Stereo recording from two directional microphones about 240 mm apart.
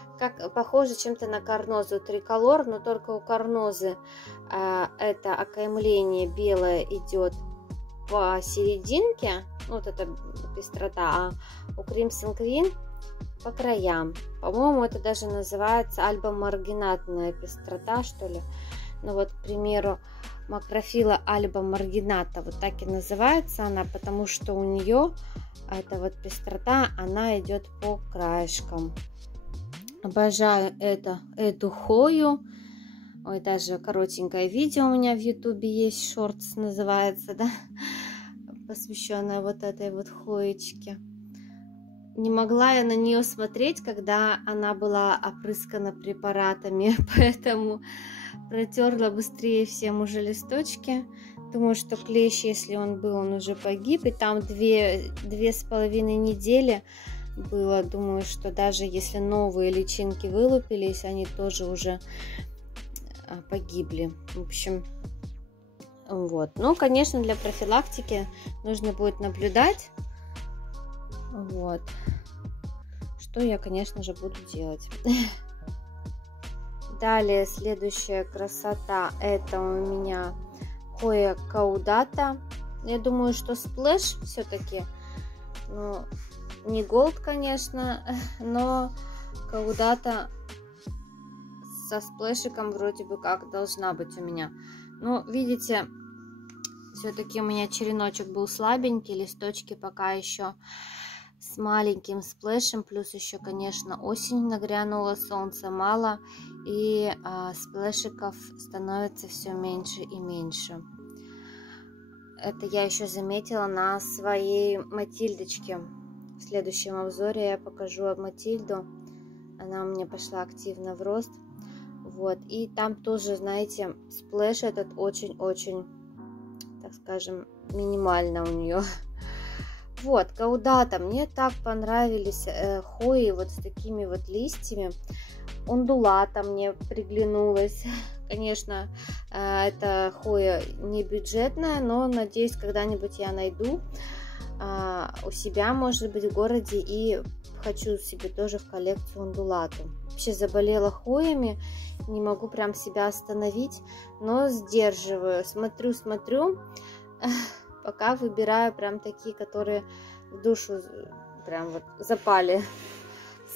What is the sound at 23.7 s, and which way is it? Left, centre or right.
Speech, left.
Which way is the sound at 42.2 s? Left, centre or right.
Left.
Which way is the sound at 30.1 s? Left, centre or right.
Left.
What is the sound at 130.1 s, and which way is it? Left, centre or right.
Speech, centre.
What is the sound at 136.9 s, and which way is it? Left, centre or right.
Speech, centre.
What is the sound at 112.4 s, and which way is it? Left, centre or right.
Speech, centre.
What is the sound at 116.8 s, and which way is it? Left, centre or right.
Speech, centre.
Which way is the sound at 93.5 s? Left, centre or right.
Centre.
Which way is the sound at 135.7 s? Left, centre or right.
Centre.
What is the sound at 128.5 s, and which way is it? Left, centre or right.
Music, centre.